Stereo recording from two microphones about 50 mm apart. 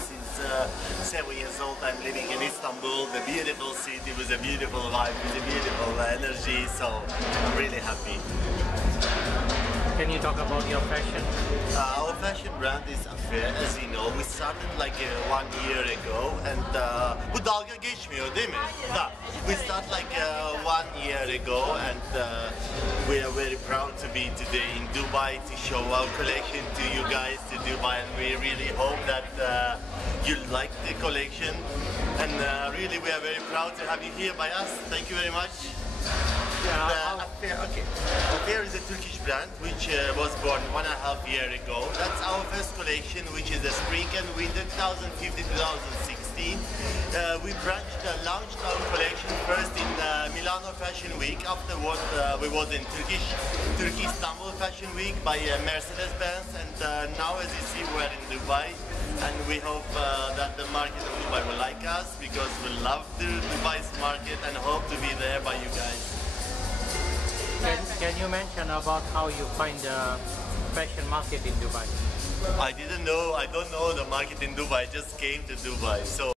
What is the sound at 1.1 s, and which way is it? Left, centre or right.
A man's voice, centre.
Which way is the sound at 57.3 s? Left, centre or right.
Centre.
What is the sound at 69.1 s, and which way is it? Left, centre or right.
Speech, right.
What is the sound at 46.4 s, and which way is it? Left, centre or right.
Speech, centre.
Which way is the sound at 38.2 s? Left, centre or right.
Centre.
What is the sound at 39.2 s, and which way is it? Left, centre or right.
Speech, centre.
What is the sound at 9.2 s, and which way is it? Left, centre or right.
A man's voice, centre.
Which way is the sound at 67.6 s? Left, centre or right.
Centre.